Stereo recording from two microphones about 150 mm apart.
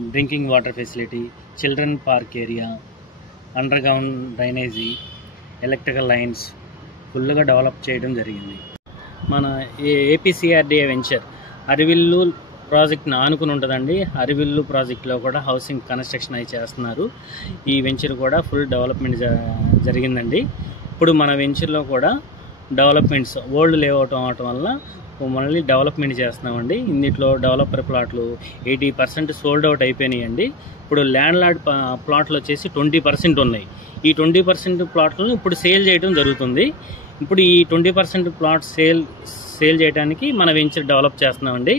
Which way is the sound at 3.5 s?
75° left (ahead or behind).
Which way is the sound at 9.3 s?
75° left (ahead or behind).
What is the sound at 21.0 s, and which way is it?
Speech, 60° left (ahead or behind).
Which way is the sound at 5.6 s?
80° left.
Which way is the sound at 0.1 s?
65° left (ahead or behind).